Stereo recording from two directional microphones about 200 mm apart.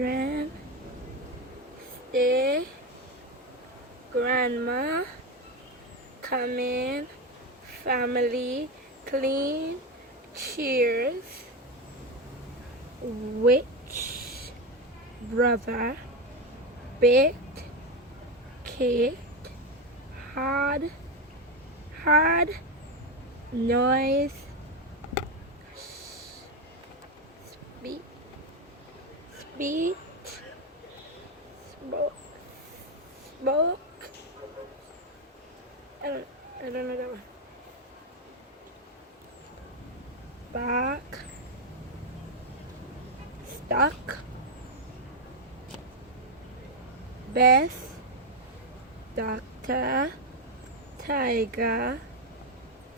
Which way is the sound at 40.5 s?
45° right (ahead or behind).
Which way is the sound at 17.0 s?
50° right (ahead or behind).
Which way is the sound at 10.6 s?
45° right (ahead or behind).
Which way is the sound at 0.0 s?
50° right (ahead or behind).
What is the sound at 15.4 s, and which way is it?
Speech, 50° right (ahead or behind).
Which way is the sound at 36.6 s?
50° right (ahead or behind).